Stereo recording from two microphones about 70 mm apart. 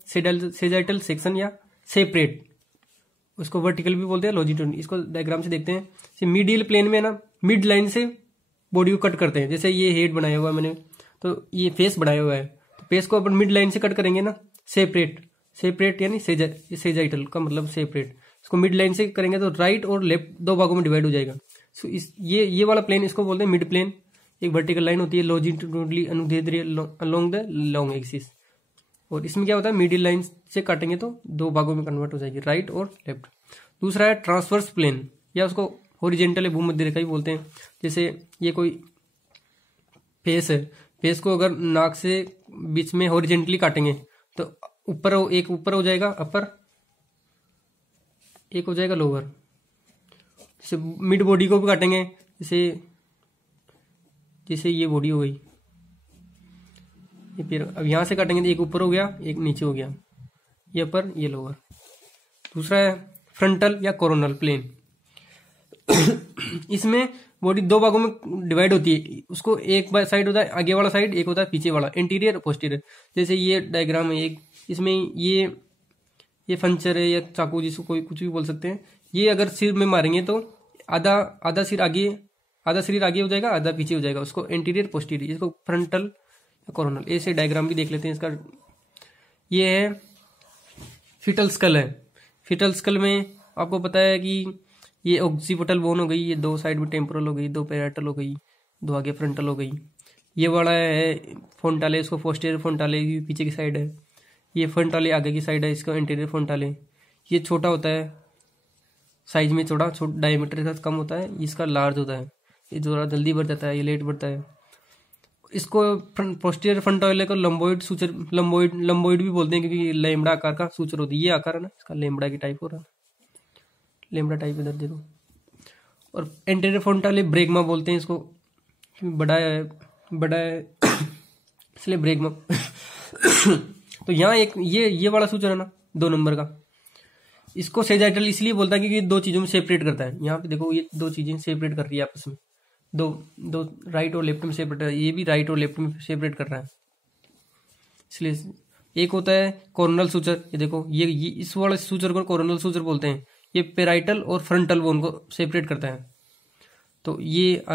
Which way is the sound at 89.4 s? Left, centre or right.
Centre.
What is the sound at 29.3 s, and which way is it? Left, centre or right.
A man's voice, left.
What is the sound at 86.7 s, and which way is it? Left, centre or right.
Speech, centre.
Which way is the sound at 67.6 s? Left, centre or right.
Left.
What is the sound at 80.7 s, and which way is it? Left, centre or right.
Speech, centre.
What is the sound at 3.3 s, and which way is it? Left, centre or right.
A man's voice, left.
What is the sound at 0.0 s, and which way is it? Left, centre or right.
Speech, left.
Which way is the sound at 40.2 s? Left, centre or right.
Centre.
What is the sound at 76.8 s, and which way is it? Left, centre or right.
Speech, centre.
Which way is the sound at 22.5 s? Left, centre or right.
Left.